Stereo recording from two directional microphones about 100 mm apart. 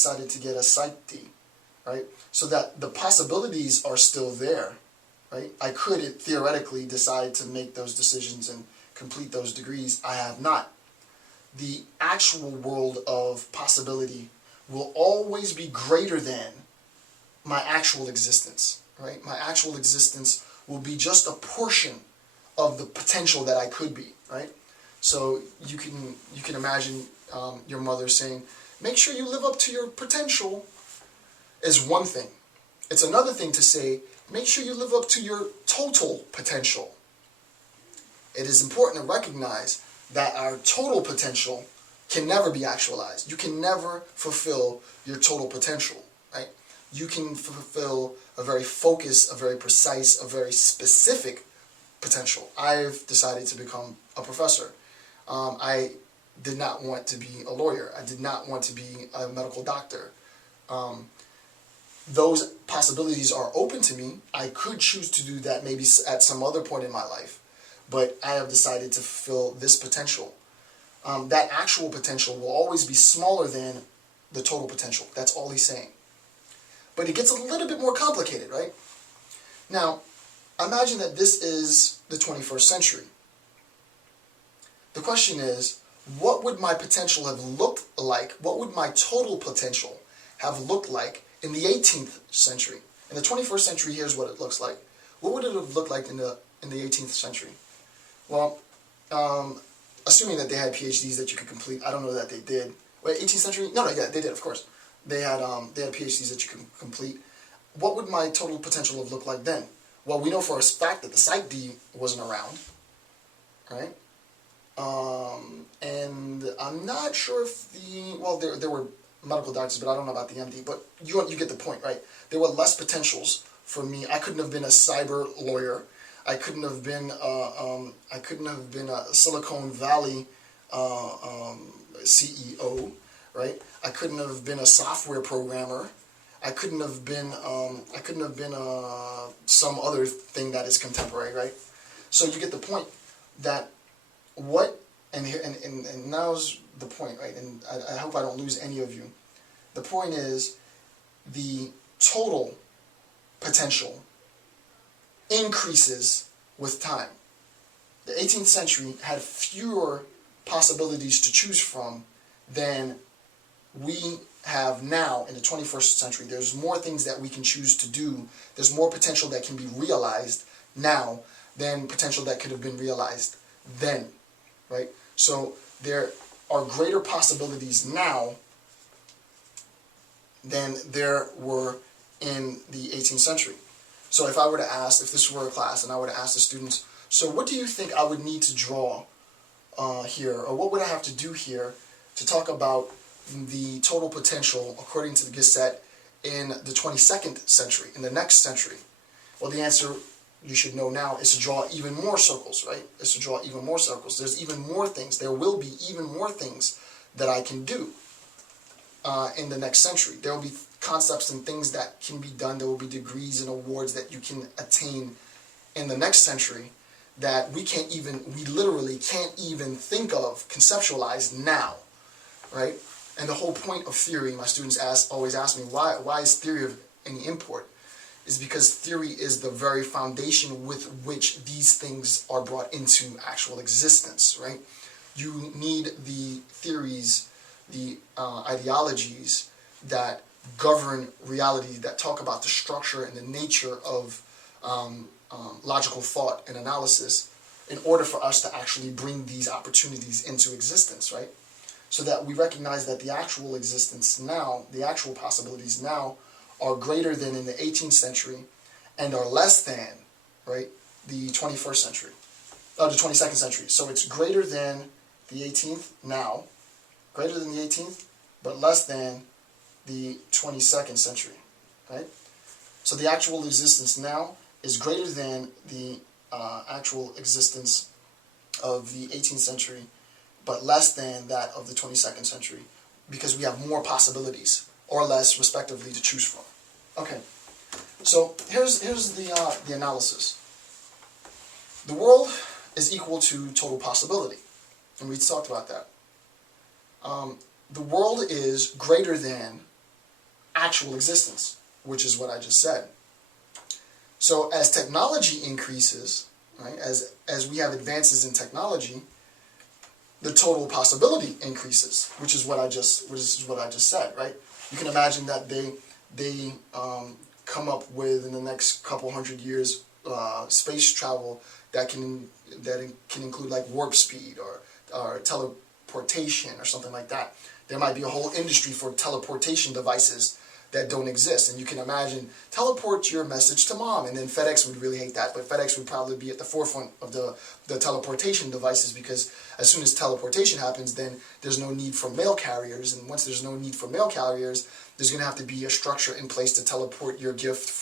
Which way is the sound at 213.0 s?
15° right (ahead or behind).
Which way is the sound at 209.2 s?
10° left (ahead or behind).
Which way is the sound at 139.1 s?
Centre (ahead or behind).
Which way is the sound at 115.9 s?
5° left (ahead or behind).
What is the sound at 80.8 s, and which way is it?
Speech, 5° left (ahead or behind).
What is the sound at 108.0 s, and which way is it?
Speech, 5° left (ahead or behind).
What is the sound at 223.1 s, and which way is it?
Speech, 5° left (ahead or behind).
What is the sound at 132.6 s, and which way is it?
Speech, 5° left (ahead or behind).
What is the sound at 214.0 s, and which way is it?
Speech, 5° left (ahead or behind).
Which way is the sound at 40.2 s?
20° right (ahead or behind).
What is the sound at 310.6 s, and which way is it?
Speech, 10° left (ahead or behind).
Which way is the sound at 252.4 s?
5° left (ahead or behind).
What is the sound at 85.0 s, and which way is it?
Speech, 5° left (ahead or behind).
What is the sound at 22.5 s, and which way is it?
Speech, 5° left (ahead or behind).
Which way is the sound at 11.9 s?
5° left (ahead or behind).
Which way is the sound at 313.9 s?
15° right (ahead or behind).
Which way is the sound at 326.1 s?
10° left (ahead or behind).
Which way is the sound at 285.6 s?
5° left (ahead or behind).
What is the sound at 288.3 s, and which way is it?
Speech, centre (ahead or behind).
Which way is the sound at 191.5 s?
10° right (ahead or behind).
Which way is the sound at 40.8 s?
5° left (ahead or behind).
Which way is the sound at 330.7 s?
10° left (ahead or behind).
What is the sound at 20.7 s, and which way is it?
Speech, 5° left (ahead or behind).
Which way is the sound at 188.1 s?
5° left (ahead or behind).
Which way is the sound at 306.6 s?
5° left (ahead or behind).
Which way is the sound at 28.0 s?
10° left (ahead or behind).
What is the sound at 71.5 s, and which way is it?
Speech, 5° left (ahead or behind).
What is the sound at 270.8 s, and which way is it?
Speech, 5° left (ahead or behind).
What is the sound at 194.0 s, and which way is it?
Speech, 10° left (ahead or behind).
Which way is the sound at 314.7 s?
Centre (ahead or behind).